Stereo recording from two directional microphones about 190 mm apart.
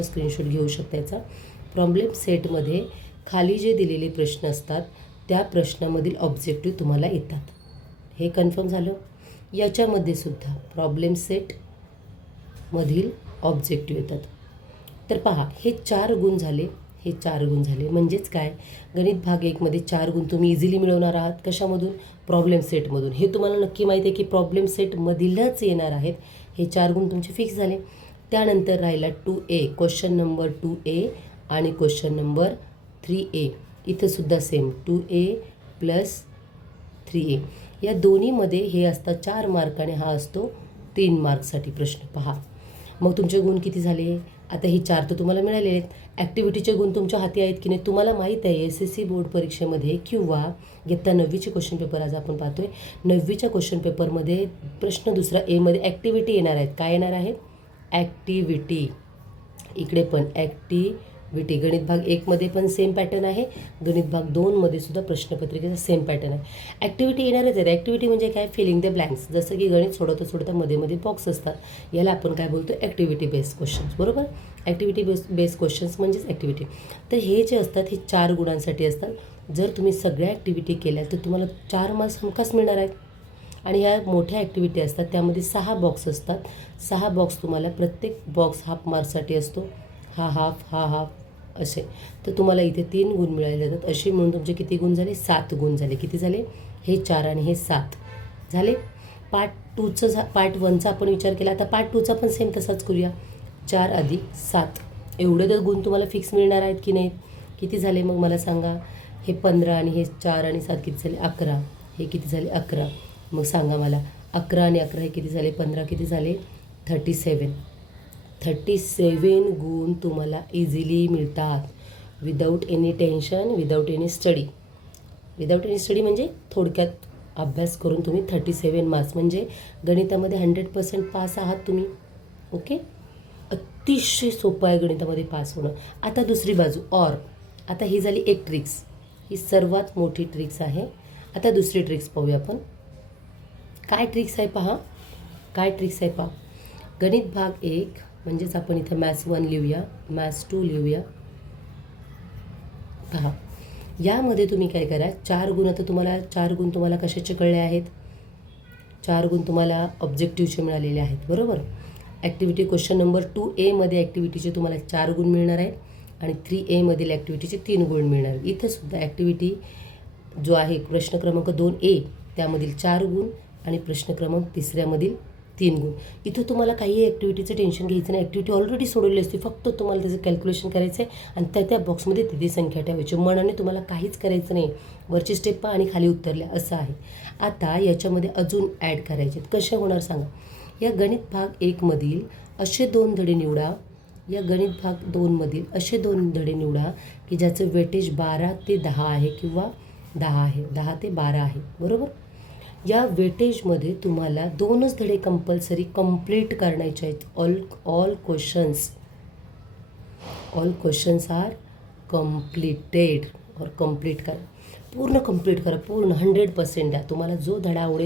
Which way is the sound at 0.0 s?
40° left (ahead or behind).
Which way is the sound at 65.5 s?
35° left (ahead or behind).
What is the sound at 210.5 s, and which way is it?
Speech, 45° left (ahead or behind).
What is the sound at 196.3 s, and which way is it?
Speech, 40° left (ahead or behind).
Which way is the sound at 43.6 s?
40° left (ahead or behind).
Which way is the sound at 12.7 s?
40° left (ahead or behind).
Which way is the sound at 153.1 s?
45° left (ahead or behind).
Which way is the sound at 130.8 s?
40° left (ahead or behind).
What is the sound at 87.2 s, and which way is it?
Speech, 35° left (ahead or behind).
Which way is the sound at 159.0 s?
40° left (ahead or behind).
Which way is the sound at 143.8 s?
40° left (ahead or behind).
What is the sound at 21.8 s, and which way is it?
Speech, 40° left (ahead or behind).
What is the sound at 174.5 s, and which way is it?
A woman's voice, 45° left (ahead or behind).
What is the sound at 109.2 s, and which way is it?
A woman's voice, 40° left (ahead or behind).